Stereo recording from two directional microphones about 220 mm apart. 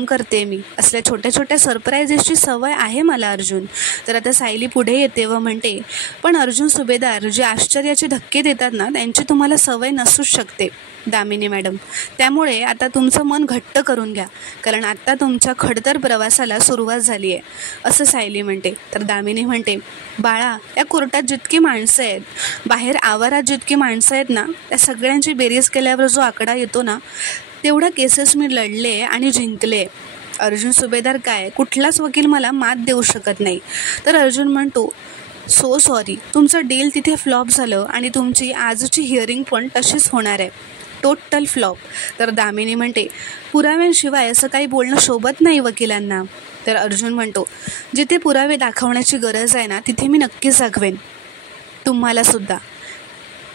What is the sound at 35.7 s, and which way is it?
Speech, 55° right (ahead or behind).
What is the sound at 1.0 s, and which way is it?
Speech, 55° right (ahead or behind).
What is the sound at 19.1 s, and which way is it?
Speech, 45° right (ahead or behind).